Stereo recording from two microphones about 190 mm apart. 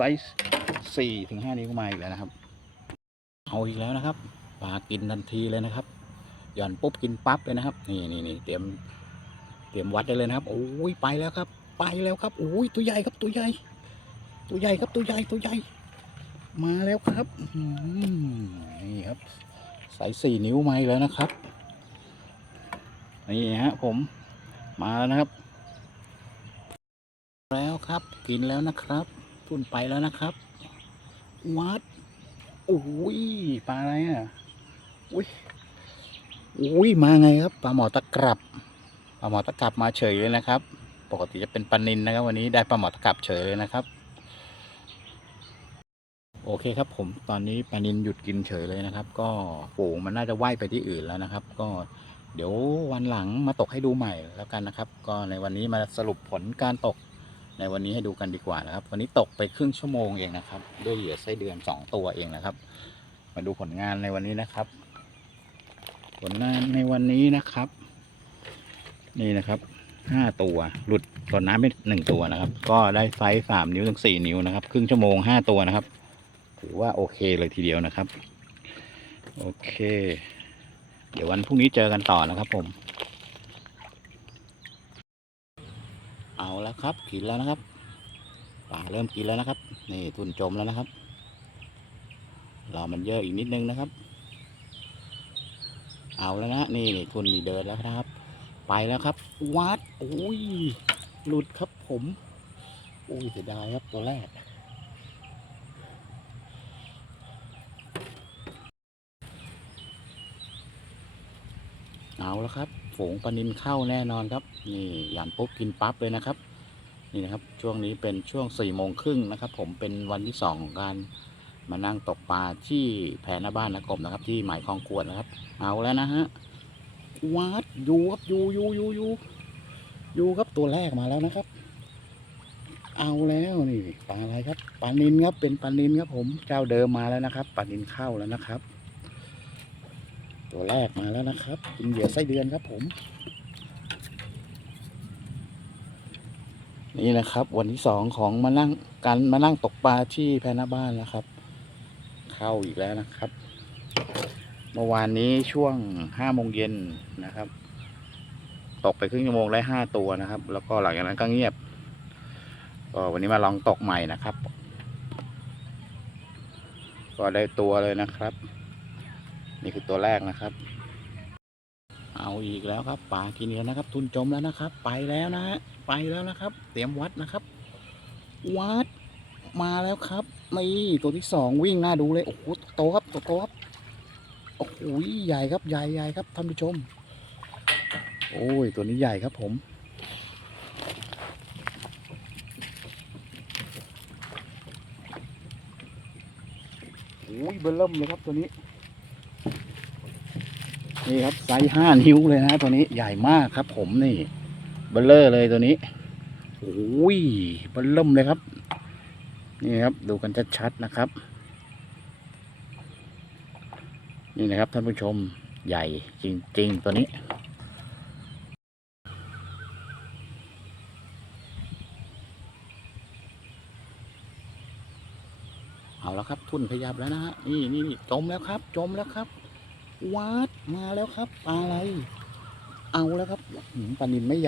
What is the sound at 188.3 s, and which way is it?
Speech, 20° left (ahead or behind).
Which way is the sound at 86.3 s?
35° left (ahead or behind).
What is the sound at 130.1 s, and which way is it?
Speech, 30° left (ahead or behind).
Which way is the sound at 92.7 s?
40° left (ahead or behind).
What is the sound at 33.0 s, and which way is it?
Speech, 20° left (ahead or behind).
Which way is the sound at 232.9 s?
30° left (ahead or behind).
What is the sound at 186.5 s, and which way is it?
Speech, 35° left (ahead or behind).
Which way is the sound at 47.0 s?
40° left (ahead or behind).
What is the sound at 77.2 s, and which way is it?
Speech, 35° right (ahead or behind).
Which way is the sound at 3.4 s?
30° left (ahead or behind).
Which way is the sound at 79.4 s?
45° right (ahead or behind).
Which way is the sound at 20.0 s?
30° left (ahead or behind).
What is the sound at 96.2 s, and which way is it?
Speech, 35° left (ahead or behind).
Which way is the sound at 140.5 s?
45° left (ahead or behind).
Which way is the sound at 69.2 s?
45° right (ahead or behind).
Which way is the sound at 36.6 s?
40° left (ahead or behind).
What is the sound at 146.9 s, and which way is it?
Speech, 30° left (ahead or behind).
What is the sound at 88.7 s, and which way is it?
Speech, 40° left (ahead or behind).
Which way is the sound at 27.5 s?
35° left (ahead or behind).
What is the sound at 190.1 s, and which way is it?
Vehicle, 30° left (ahead or behind).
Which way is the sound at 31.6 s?
40° left (ahead or behind).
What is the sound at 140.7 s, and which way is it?
Speech, 40° left (ahead or behind).